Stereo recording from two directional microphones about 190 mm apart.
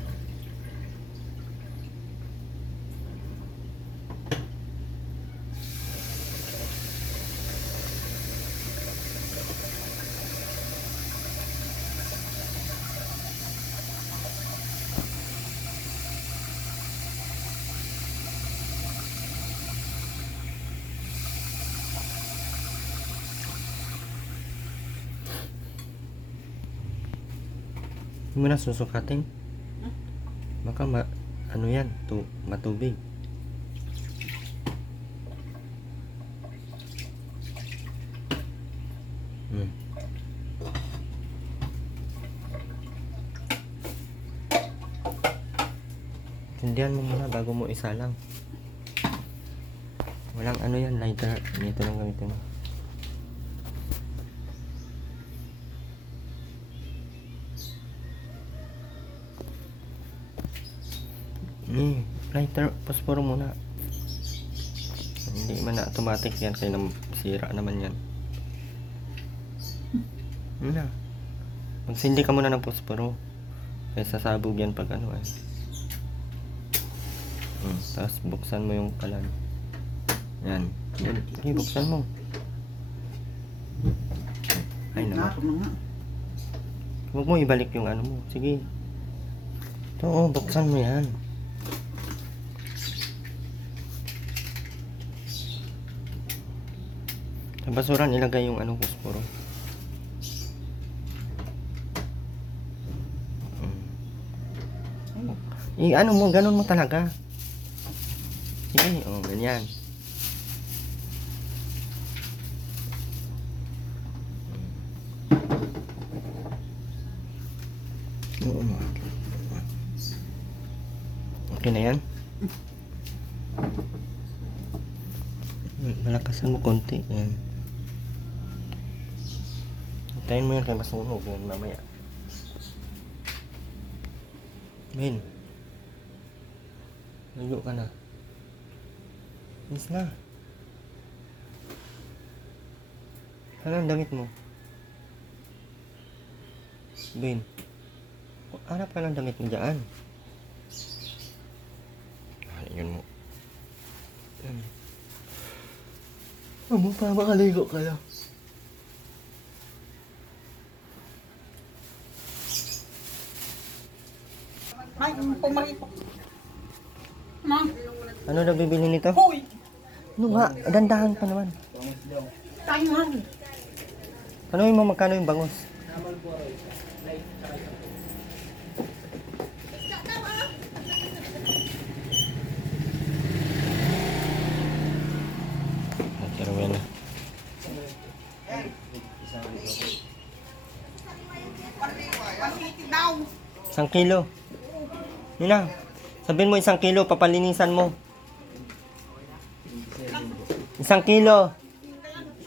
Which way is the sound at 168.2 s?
15° left (ahead or behind).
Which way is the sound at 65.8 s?
10° left (ahead or behind).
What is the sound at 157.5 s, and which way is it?
Speech, 20° left (ahead or behind).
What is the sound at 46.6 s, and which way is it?
Speech, 15° right (ahead or behind).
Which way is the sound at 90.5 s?
10° right (ahead or behind).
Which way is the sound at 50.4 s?
10° right (ahead or behind).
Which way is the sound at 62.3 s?
10° right (ahead or behind).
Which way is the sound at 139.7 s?
5° right (ahead or behind).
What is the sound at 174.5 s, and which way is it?
Speech, 5° right (ahead or behind).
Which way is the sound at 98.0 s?
10° right (ahead or behind).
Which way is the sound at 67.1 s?
10° right (ahead or behind).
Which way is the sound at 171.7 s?
40° left (ahead or behind).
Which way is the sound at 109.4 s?
5° right (ahead or behind).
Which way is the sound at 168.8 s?
10° right (ahead or behind).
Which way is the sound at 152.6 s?
Centre (ahead or behind).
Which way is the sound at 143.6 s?
15° right (ahead or behind).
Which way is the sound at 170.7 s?
10° right (ahead or behind).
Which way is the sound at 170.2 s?
30° right (ahead or behind).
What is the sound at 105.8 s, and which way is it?
Speech, 10° right (ahead or behind).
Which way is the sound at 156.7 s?
15° left (ahead or behind).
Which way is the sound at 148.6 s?
Centre (ahead or behind).